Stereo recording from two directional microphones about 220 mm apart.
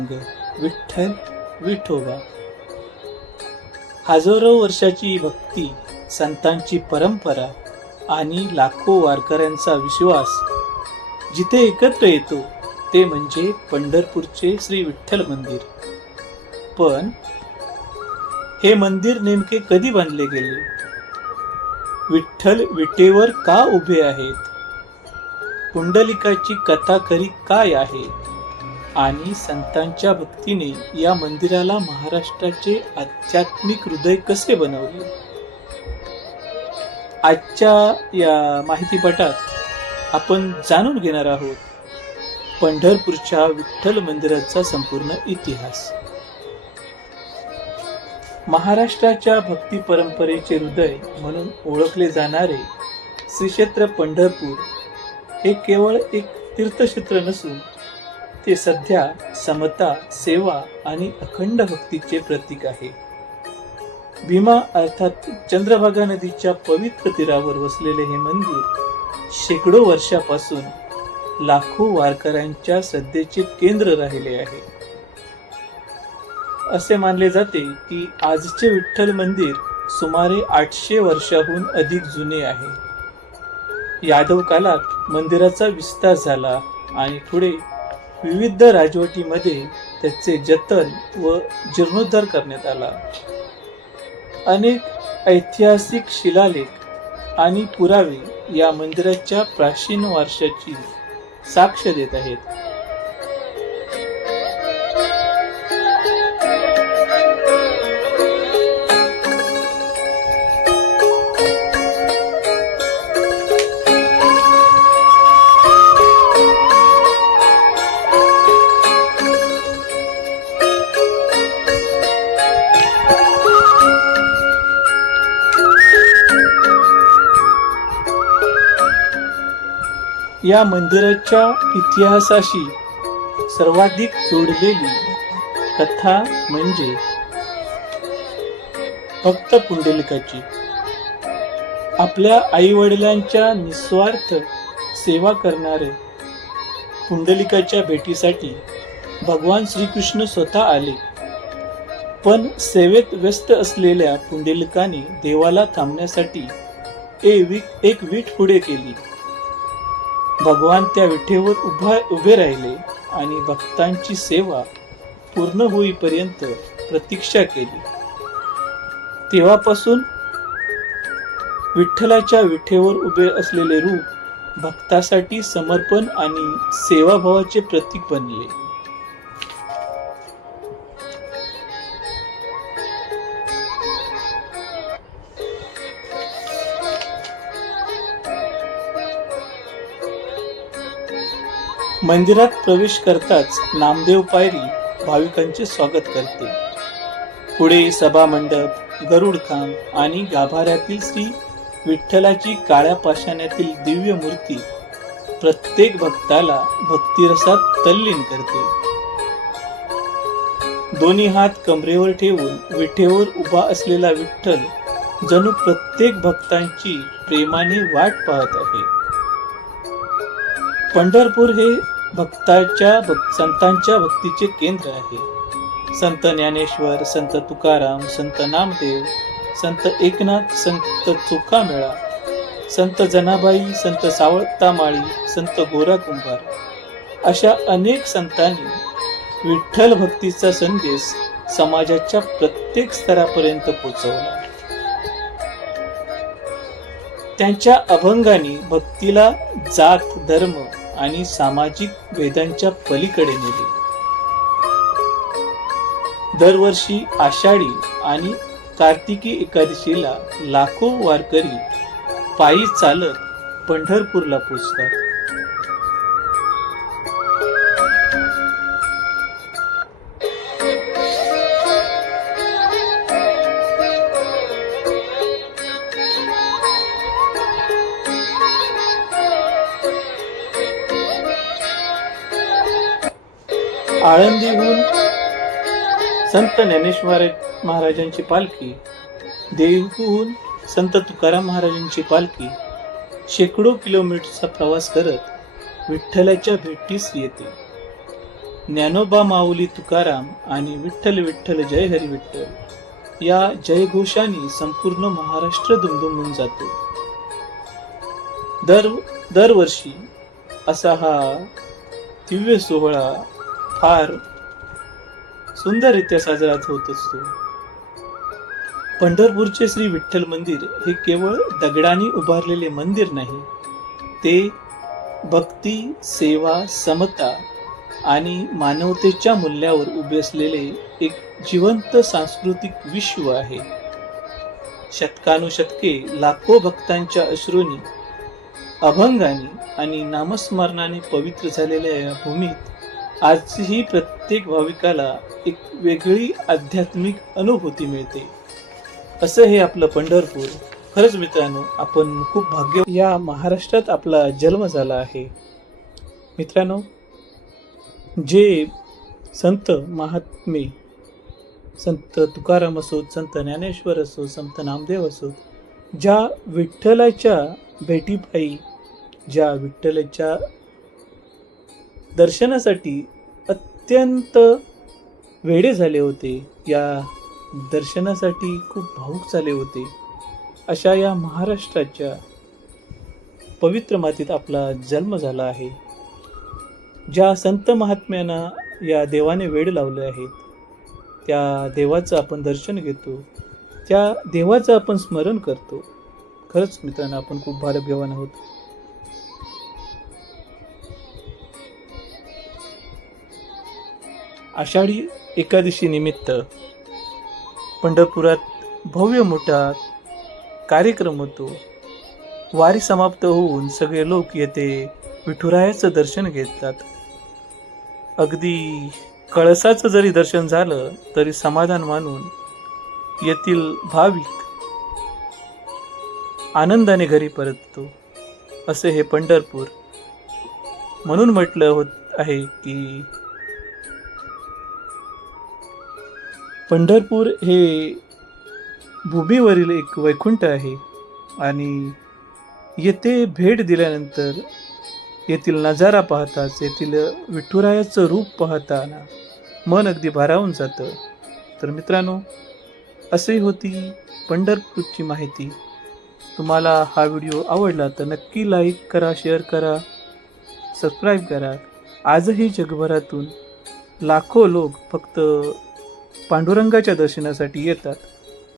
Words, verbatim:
विठ्ठल विठोबा. हजारो वर्षाची भक्ती, संतांची परंपरा आणि लाखो वारकऱ्यांचा विश्वास जिथे एकत्र येतो ते म्हणजे पंढरपूरचे श्री विठ्ठल मंदिर. पण हे मंदिर नेमके कधी बांधले गेले? विठ्ठल विटेवर का उभे आहेत? पुंडलिकाची कथा खरी काय आहे? आणि संतांच्या भक्तीने या मंदिराला महाराष्ट्राचे आध्यात्मिक हृदय कसे बनवले? आजच्या या माहितीपटात आपण जाणून घेणार आहोत पंढरपूरच्या विठ्ठल मंदिराचा संपूर्ण इतिहास. महाराष्ट्राच्या भक्ती परंपरेचे हृदय म्हणून ओळखले जाणारे श्री क्षेत्र पंढरपूर हे केवळ एक तीर्थक्षेत्र नसून ते सध्या समता, सेवा आणि अखंड भक्तीचे प्रतीक आहे. भीमा अर्थात चंद्रभागा नदीच्या पवित्र तीरावर वसलेले हे मंदिर शेकडो वर्षापासून लाखो वारकऱ्यांच्या श्रद्धेचे केंद्र राहिले आहे. असे मानले जाते की आजचे विठ्ठल मंदिर सुमारे आठशे वर्षाहून अधिक जुने आहे. यादव काळात मंदिराचा विस्तार झाला आणि पुढे विविध राजवटीमध्ये त्याचे जतन व जीर्णोद्धार करण्यात आला. अनेक ऐतिहासिक शिलालेख आणि पुरावे या मंदिराच्या प्राचीन वारशाची साक्ष देत आहेत. या मंदिराच्या इतिहासाशी सर्वाधिक जोडलेली कथा म्हणजे भक्त पुंडलिकाची. आपल्या आई वडिलांच्या निस्वार्थ सेवा करणारे पुंडलिकाच्या भेटीसाठी भगवान श्रीकृष्ण स्वतः आले. पण सेवेत व्यस्त असलेल्या पुंडलिकाने देवाला थांबण्यासाठी एक वीट पुढे केली. भगवान त्या विठेवर उभा उभे राहिले आणि भक्तांची सेवा पूर्ण होईपर्यंत प्रतीक्षा केली. तेव्हापासून विठ्ठलाच्या विठेवर उभे असलेले रूप भक्तासाठी समर्पण आणि सेवाभावाचे प्रतीक बनले. मंदिरात प्रवेश करताच नामदेव पायरी भाविकांचे स्वागत करते. पुढे सभा मंडप, गरुडखांब आणि गाभाऱ्यातील श्री विठ्ठलाची काळ्या पाषाणातील दिव्य मूर्ती प्रत्येक भक्ताला भक्तिरसात तल्लीन करते. दोन्ही हात कमरेवर ठेवून विठेवर उभा असलेला विठ्ठल जणू प्रत्येक भक्तांची प्रेमाने वाट पाहत आहे. पंढरपूर हे भक्ताच्या संतांच्या भक्तीचे केंद्र आहे. संत ज्ञानेश्वर, संत तुकाराम, संत नामदेव, संत एकनाथ, संत चोखामेळा, संत जनाबाई, संत सावळतामाळी, संत गोरा कुंभार अशा अनेक संतांनी विठ्ठल भक्तीचा संदेश समाजाच्या प्रत्येक स्तरापर्यंत पोहोचवला. त्यांच्या अभंगाने भक्तीला जात, धर्म आणि सामाजिक भेदांच्या पलीकडे नेले. दरवर्षी आषाढी आणि कार्तिकी एकादशीला लाखो वारकरी पायी चालत पंढरपूरला पोचतात. आळंदीहून संत ज्ञानेश्वर महाराजांची पालखी, देहूहून संत तुकाराम महाराजांची पालखी शेकडो किलोमीटरचा प्रवास करत विठ्ठलाच्या भेटीस येते. ज्ञानोबा माऊली तुकाराम आणि विठ्ठल विठ्ठल जय हरी विठ्ठल या जयघोषाने संपूर्ण महाराष्ट्र दुमदुमून जातो. दर दरवर्षी असा हा दिव्य सोहळा फार सुंदररित्या साजरा होत असतो. पंढरपूरचे श्री विठ्ठल मंदिर हे केवळ दगडाने उभारलेले मंदिर नाही, ते भक्ती, सेवा, समता आणि मानवतेच्या मूल्यावर उभे असलेले एक जिवंत सांस्कृतिक विश्व आहे. शतकानुशतके लाखो भक्तांच्या अश्रूंनी, अभंगाने आणि नामस्मरणाने पवित्र झालेल्या या भूमीत आजही प्रत्येक भाविकाला एक वेगळी आध्यात्मिक अनुभूती मिळते. असं हे आपलं पंढरपूर. खरंच मित्रांनो, आपण खूप भाग्य, या महाराष्ट्रात आपला जन्म झाला आहे. मित्रांनो, जे संत महात्मे, संत तुकाराम असोत, संत ज्ञानेश्वर असो, संत नामदेव असोत, ज्या विठ्ठलाच्या भेटीपायी, ज्या विठ्ठलाच्या दर्शनासाठी अत्यंत वेडे झाले होते, या दर्शनासाठी खूप भावुक झाले होते, अशा या महाराष्ट्राच्या पवित्र मातीत आपला जन्म झाला आहे. ज्या संत महात्म्यांना या देवाने वेड लावले आहेत, त्या देवाचं आपण दर्शन घेतो, त्या देवाचं आपण स्मरण करतो. खरंच मित्रांनो, आपण खूप भाग्यवान आहोत. आषाढी एकादशी निमित्त पंढरपुरात भव्य मोठा कार्यक्रम होतो. वारी समाप्त होऊन सगळे लोक येथे विठुरायाचं दर्शन घेतात. अगदी कळसाचं जरी दर्शन झालं तरी समाधान मानून येथील भाविक आनंदाने घरी परततो. असे हे पंढरपूर. म्हणून म्हटलं होत आहे की पंढरपूर हे भूमीवरील एक वैकुंठ आहे आणि येथे भेट दिल्यानंतर येथील नजारा पाहताच, येथील विठुरायाचं रूप पाहताना मन अगदी भारावून जातं. तर मित्रांनो, अशी होती पंढरपूरची माहिती. तुम्हाला हा व्हिडिओ आवडला तर नक्की लाईक करा, शेअर करा, सबस्क्राईब करा. आजही जगभरातून लाखो लोक फक्त पांडुरंगाच्या दर्शनासाठी येतात.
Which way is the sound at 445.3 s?
5° right (ahead or behind).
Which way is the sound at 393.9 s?
5° right (ahead or behind).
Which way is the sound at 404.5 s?
10° right (ahead or behind).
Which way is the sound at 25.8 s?
15° right (ahead or behind).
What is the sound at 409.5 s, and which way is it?
Speech, 10° right (ahead or behind).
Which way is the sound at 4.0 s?
25° right (ahead or behind).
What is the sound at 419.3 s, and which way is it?
Speech, 5° right (ahead or behind).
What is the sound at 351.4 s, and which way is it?
Speech, 30° right (ahead or behind).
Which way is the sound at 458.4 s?
5° right (ahead or behind).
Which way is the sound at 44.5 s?
30° right (ahead or behind).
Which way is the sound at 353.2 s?
10° right (ahead or behind).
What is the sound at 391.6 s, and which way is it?
Speech, centre (ahead or behind).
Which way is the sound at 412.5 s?
5° right (ahead or behind).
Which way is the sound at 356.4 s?
5° right (ahead or behind).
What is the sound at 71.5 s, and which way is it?
Speech, 20° right (ahead or behind).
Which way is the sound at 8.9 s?
30° right (ahead or behind).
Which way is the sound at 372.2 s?
5° right (ahead or behind).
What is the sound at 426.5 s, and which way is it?
Speech, centre (ahead or behind).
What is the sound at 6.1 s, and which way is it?
Speech, 15° right (ahead or behind).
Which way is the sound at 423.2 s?
5° right (ahead or behind).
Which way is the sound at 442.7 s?
5° right (ahead or behind).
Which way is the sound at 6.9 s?
25° right (ahead or behind).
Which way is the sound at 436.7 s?
5° right (ahead or behind).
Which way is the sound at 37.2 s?
20° right (ahead or behind).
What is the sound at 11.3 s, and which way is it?
Speech, 15° right (ahead or behind).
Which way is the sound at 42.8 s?
20° right (ahead or behind).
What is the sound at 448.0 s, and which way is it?
Speech, 5° right (ahead or behind).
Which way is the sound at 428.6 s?
5° right (ahead or behind).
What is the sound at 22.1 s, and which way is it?
Speech, 15° right (ahead or behind).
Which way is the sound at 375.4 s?
Centre (ahead or behind).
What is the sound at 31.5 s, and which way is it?
Speech, 30° right (ahead or behind).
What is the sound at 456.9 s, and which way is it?
Speech, 40° right (ahead or behind).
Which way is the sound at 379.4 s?
35° right (ahead or behind).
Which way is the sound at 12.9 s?
20° right (ahead or behind).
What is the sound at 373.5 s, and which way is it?
Music, 5° right (ahead or behind).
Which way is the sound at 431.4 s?
Centre (ahead or behind).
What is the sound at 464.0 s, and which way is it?
Speech, 5° right (ahead or behind).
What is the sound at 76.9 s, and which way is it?
Speech, 20° right (ahead or behind).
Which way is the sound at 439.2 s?
5° right (ahead or behind).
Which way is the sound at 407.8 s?
10° right (ahead or behind).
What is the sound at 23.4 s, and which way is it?
Speech, 20° right (ahead or behind).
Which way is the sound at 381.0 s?
5° right (ahead or behind).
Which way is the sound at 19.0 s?
15° right (ahead or behind).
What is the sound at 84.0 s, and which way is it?
Speech, 20° right (ahead or behind).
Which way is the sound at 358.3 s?
Centre (ahead or behind).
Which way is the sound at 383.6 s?
5° right (ahead or behind).